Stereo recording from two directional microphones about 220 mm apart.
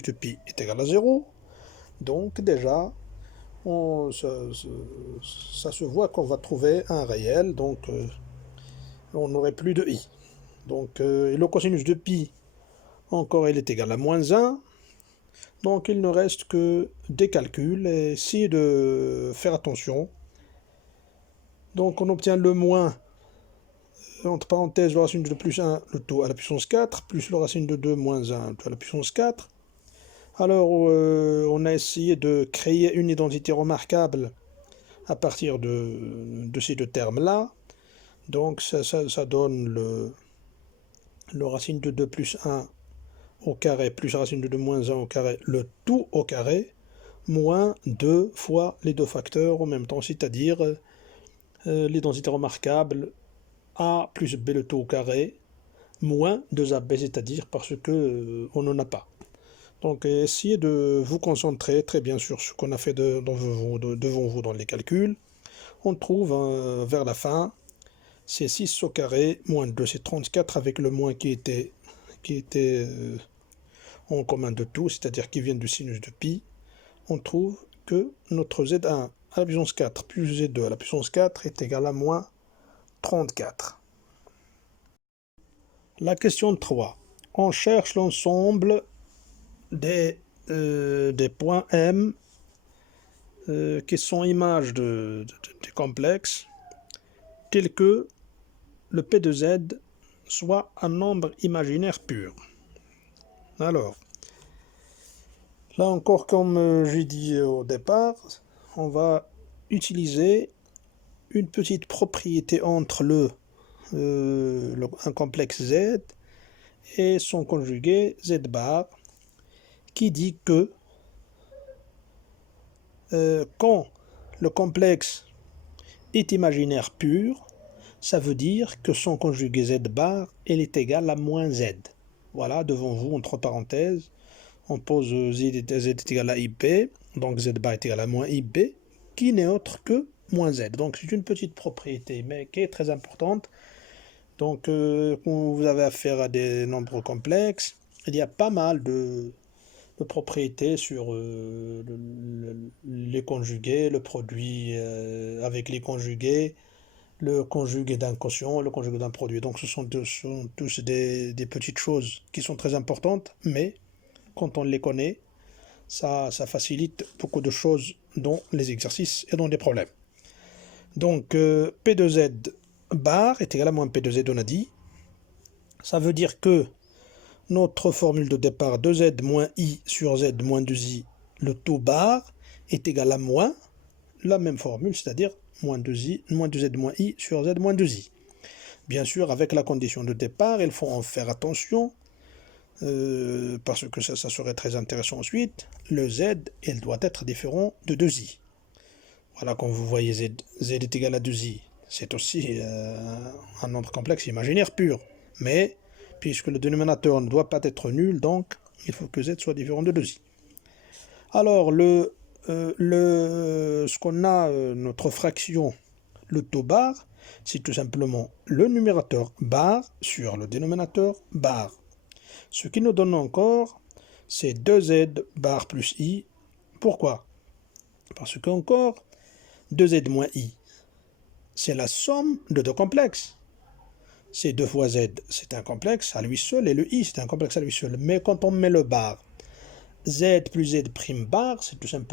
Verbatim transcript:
de pi est égal à zéro. Donc déjà, on, ça, ça, ça se voit qu'on va trouver un réel, donc euh, on n'aurait plus de i. Donc euh, et le cosinus de pi, encore il est égal à moins un. Donc il ne reste que des calculs, et essayez de faire attention. Donc on obtient le moins, entre parenthèses, le racine de plus un, le tout à la puissance quatre, plus le racine de deux moins un, le tout à la puissance quatre. Alors euh, on a essayé de créer une identité remarquable à partir de, de ces deux termes-là. Donc ça, ça, ça donne le, le racine de deux plus un au carré plus racine de deux moins un au carré, le tout au carré, moins deux fois les deux facteurs en même temps, c'est-à-dire euh, l'identité remarquable a plus b le tout au carré, moins deux a b, c'est-à-dire parce que euh, on n'en a pas. Donc essayez de vous concentrer très bien sur ce qu'on a fait de, dans vous, de, devant vous dans les calculs. On trouve euh, vers la fin, c'est six au carré, moins deux, c'est trente-quatre, avec le moins qui était, qui était euh, en commun de tout, c'est-à-dire qui vient du sinus de pi. On trouve que notre z un à la puissance quatre plus z deux à la puissance quatre est égal à moins trente-quatre. La question trois. On cherche l'ensemble des, euh, des points M euh, qui sont images de, de, de, de complexes tels que le P de Z soit un nombre imaginaire pur. Alors, là encore, comme euh, j'ai dit au départ, on va utiliser une petite propriété entre le, euh, le un complexe Z et son conjugué Z bar, qui dit que euh, quand le complexe est imaginaire pur, ça veut dire que son conjugué Z bar elle est égal à moins Z. Voilà, devant vous, entre parenthèses, on pose Z est égal à I B, donc Z bar est égal à moins I B, qui n'est autre que moins Z. Donc c'est une petite propriété, mais qui est très importante. Donc euh, quand vous avez affaire à des nombres complexes, il y a pas mal de, de propriétés sur euh, le, le, les conjugués, le produit euh, avec les conjugués, le conjugué d'un quotient, le conjugué d'un produit. Donc ce sont, de, ce sont tous des, des petites choses qui sont très importantes, mais quand on les connaît, ça, ça facilite beaucoup de choses dans les exercices et dans les problèmes. Donc euh, P de Z bar est égal à moins P de Z, on a dit. Ça veut dire que notre formule de départ deux Z moins I sur Z moins deux I, le tout bar, est égal à moins la même formule, c'est-à-dire moins deux I, moins deux Z moins I sur Z moins deux I. Bien sûr, avec la condition de départ, il faut en faire attention, euh, parce que ça, ça serait très intéressant ensuite. Le Z, il doit être différent de deux I. Voilà, quand vous voyez Z, Z est égal à deux I, c'est aussi euh, un nombre complexe imaginaire pur. Mais, puisque le dénominateur ne doit pas être nul, donc il faut que Z soit différent de deux I. Alors, le... Euh, le, ce qu'on a, euh, notre fraction, le taux bar, c'est tout simplement le numérateur bar sur le dénominateur bar. Ce qui nous donne encore, c'est deux Z bar plus I. Pourquoi? Parce qu'encore, deux Z moins I, c'est la somme de deux complexes. C'est deux fois Z, c'est un complexe à lui seul, et le I, c'est un complexe à lui seul. Mais quand on met le bar, Z plus Z prime bar, c'est tout simplement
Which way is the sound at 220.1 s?
40° left (ahead or behind).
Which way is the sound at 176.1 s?
45° left (ahead or behind).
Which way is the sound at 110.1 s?
45° left (ahead or behind).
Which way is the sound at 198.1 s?
40° left (ahead or behind).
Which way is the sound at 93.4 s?
45° left (ahead or behind).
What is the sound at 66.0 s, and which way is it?
Speech, 45° left (ahead or behind).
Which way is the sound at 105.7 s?
30° left (ahead or behind).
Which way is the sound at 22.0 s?
45° left (ahead or behind).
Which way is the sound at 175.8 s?
40° left (ahead or behind).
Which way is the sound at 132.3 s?
40° left (ahead or behind).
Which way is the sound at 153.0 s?
35° left (ahead or behind).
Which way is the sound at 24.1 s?
45° left (ahead or behind).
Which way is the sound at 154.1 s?
35° left (ahead or behind).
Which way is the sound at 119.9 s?
45° left (ahead or behind).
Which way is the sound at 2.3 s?
40° left (ahead or behind).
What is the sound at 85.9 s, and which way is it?
Speech, 35° left (ahead or behind).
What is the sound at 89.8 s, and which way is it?
Speech, 50° left (ahead or behind).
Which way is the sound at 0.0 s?
50° left (ahead or behind).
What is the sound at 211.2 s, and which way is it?
Speech, 40° left (ahead or behind).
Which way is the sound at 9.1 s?
40° left (ahead or behind).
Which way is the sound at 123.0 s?
40° left (ahead or behind).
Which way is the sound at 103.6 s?
50° left (ahead or behind).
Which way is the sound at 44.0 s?
45° left (ahead or behind).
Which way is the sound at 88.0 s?
35° left (ahead or behind).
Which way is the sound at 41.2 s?
45° left (ahead or behind).